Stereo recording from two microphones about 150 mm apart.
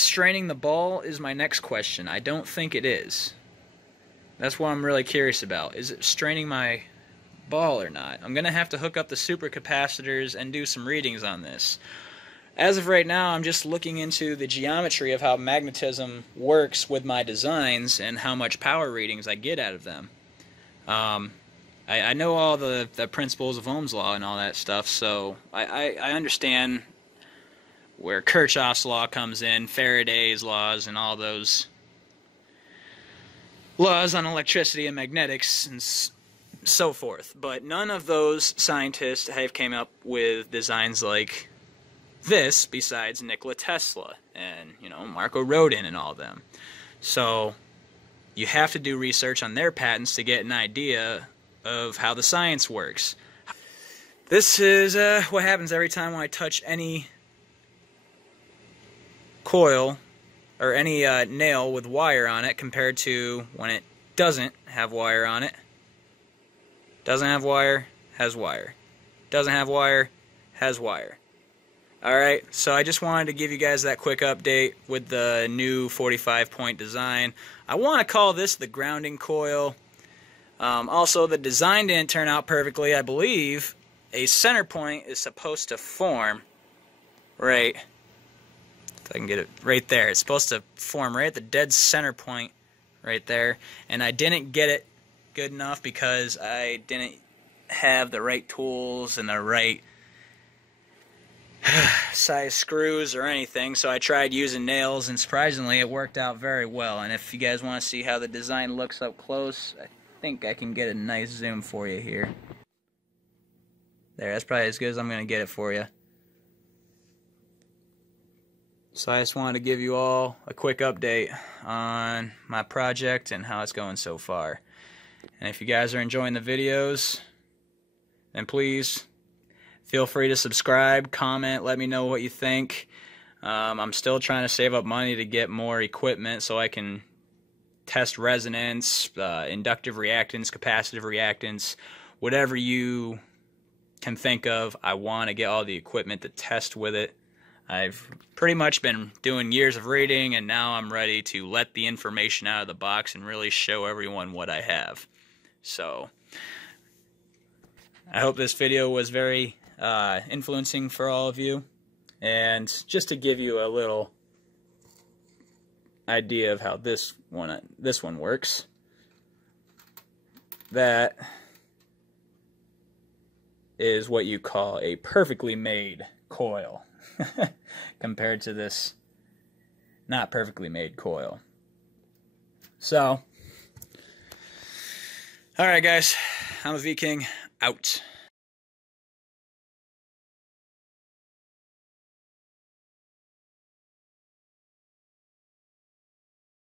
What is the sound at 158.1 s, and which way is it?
Speech, 15° left (ahead or behind).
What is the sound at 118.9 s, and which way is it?
Speech, 25° left (ahead or behind).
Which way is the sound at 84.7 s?
Centre (ahead or behind).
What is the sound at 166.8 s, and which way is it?
Speech, 35° left (ahead or behind).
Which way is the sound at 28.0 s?
Centre (ahead or behind).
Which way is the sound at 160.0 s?
35° left (ahead or behind).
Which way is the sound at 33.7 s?
15° right (ahead or behind).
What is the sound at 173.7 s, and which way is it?
Speech, 35° left (ahead or behind).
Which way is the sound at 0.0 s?
5° right (ahead or behind).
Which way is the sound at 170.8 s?
20° left (ahead or behind).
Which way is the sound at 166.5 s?
20° left (ahead or behind).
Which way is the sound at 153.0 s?
Centre (ahead or behind).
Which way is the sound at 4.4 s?
5° right (ahead or behind).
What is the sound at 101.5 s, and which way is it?
Speech, 10° right (ahead or behind).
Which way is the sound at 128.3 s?
5° left (ahead or behind).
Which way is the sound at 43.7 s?
10° right (ahead or behind).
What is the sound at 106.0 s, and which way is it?
Speech, 20° right (ahead or behind).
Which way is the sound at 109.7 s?
20° right (ahead or behind).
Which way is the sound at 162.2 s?
30° left (ahead or behind).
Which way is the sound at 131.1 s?
5° left (ahead or behind).